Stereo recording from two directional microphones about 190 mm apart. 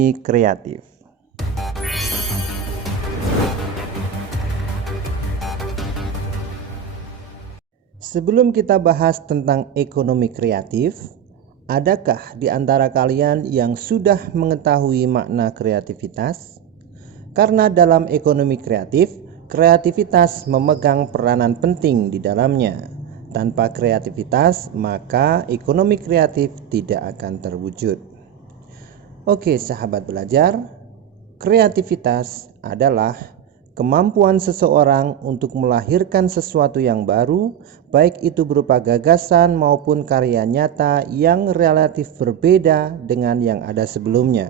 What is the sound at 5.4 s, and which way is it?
Music, centre (ahead or behind).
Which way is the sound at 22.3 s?
55° right (ahead or behind).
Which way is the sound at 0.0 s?
40° right (ahead or behind).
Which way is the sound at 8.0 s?
45° right (ahead or behind).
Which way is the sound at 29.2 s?
50° right (ahead or behind).